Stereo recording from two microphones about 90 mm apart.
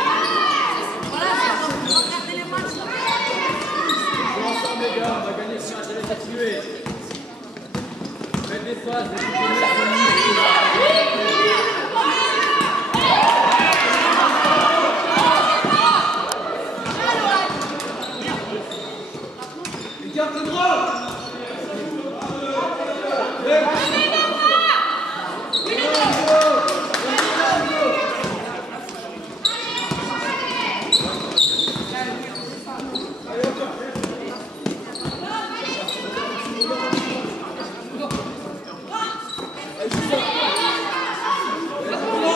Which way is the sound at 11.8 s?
15° left (ahead or behind).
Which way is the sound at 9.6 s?
10° left (ahead or behind).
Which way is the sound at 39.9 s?
10° left (ahead or behind).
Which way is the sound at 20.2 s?
5° left (ahead or behind).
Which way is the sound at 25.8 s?
5° left (ahead or behind).